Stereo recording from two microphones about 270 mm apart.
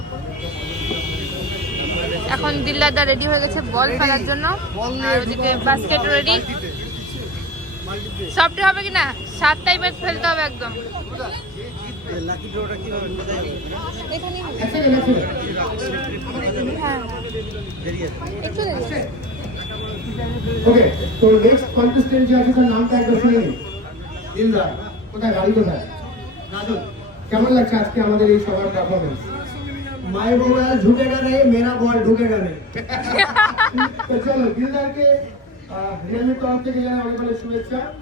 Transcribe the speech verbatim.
এখন দিলদারদা রেডি হয়ে গেছে বল ফেলার জন্য, আর ওদিকে বাস্কেট রেডি। সবটি হবে কিনা, সাত টাইপের ফেলতে হবে একদম। ওকে, তো নেক্সট কন্টেস্টেন্ট যে আছে তার নামটা একবার শুনে নিন। দিলদার কোথায়, বাড়ি কোথায়? রাজু। কেমন লাগছে আজকে আমাদের এই সবার পারফরমেন্স? माय मोबाइल झुकेगा नहीं, मेरा बॉल ढुकेगा नहीं। तो चलो दिलदार के रियल में तौर पे अनेक अनेक शुभेच्छा।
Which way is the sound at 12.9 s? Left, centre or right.
Right.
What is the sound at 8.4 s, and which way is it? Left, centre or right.
A woman's voice, centre.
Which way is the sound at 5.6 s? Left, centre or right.
Centre.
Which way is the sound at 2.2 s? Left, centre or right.
Centre.